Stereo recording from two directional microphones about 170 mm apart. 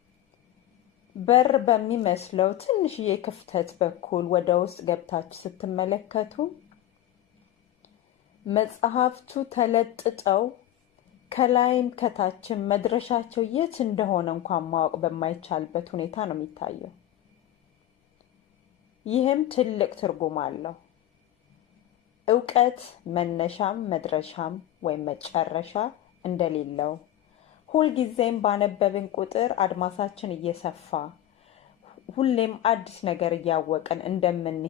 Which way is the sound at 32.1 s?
35° left (ahead or behind).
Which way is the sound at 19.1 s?
35° left (ahead or behind).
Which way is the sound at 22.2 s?
35° left (ahead or behind).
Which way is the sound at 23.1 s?
35° left (ahead or behind).